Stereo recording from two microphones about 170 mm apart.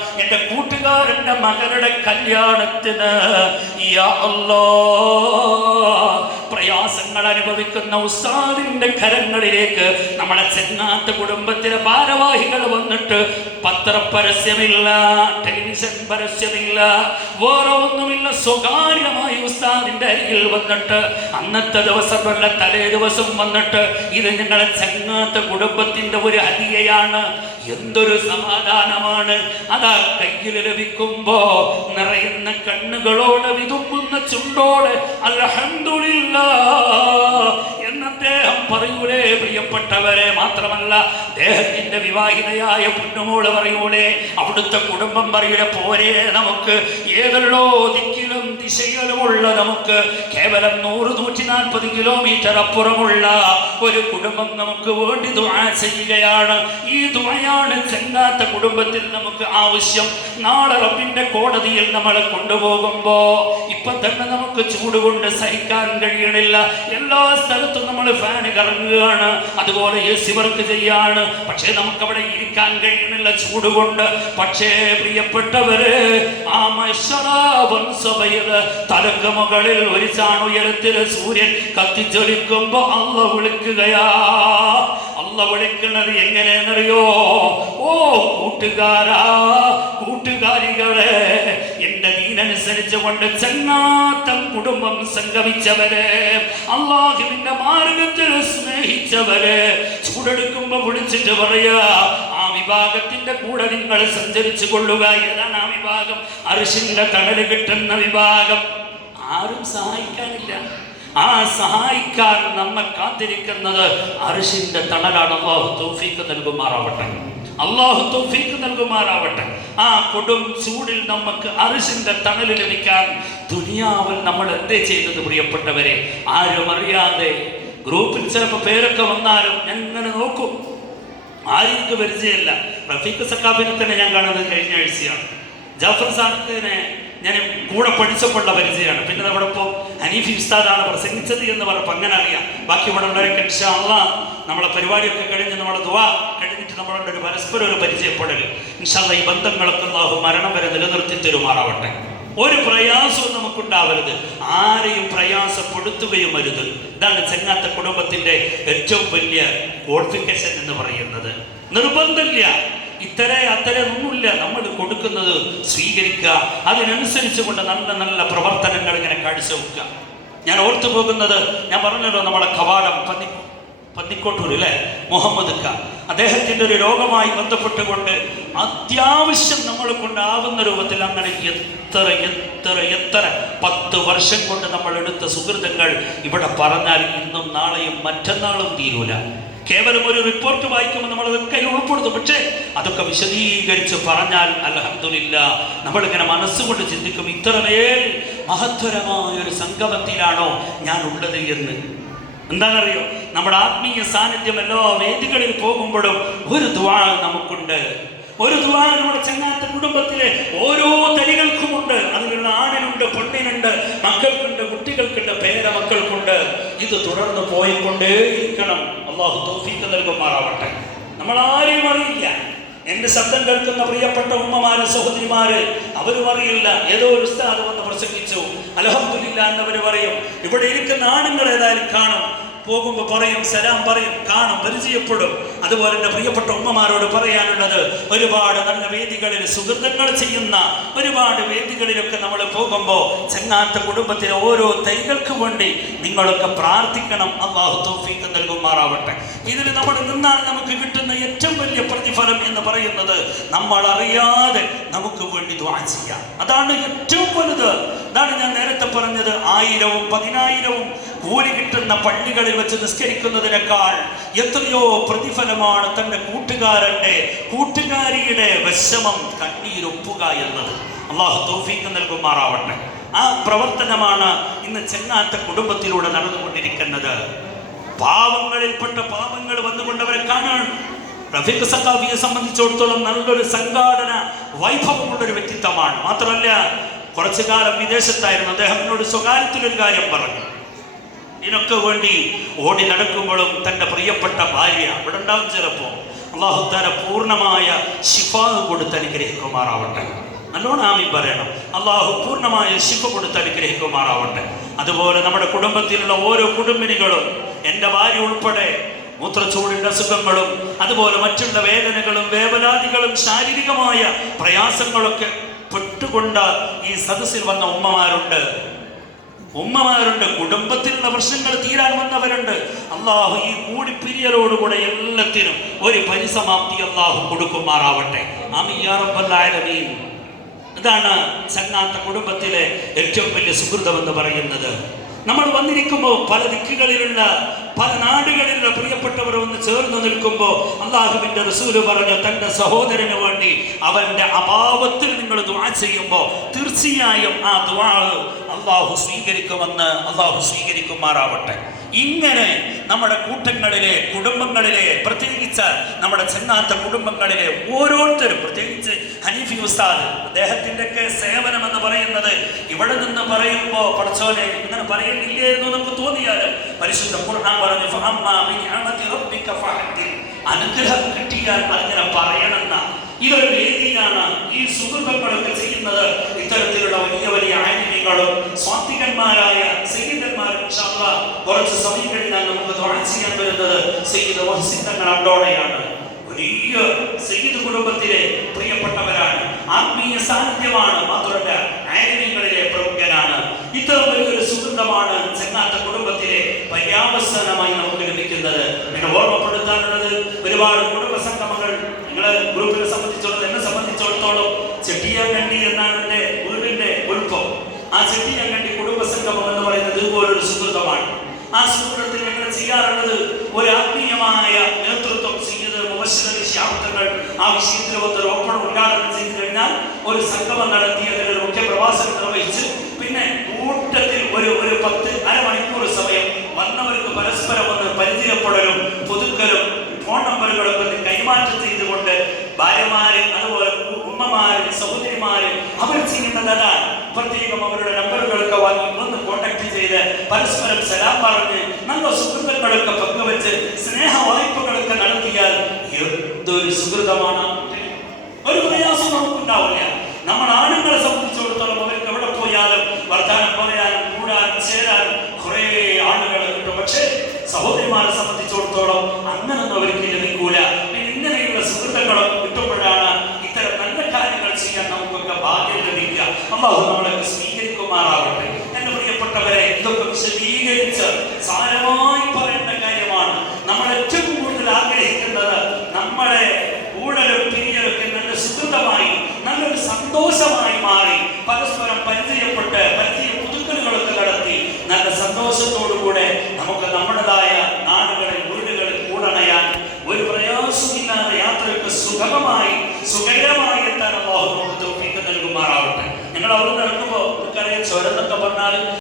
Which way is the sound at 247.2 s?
20° right (ahead or behind).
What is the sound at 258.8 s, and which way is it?
A man's voice, 20° right (ahead or behind).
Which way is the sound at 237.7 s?
50° right (ahead or behind).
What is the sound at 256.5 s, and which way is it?
A man's voice, 25° right (ahead or behind).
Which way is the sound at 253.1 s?
20° right (ahead or behind).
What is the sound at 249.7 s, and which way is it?
A man's voice, 25° right (ahead or behind).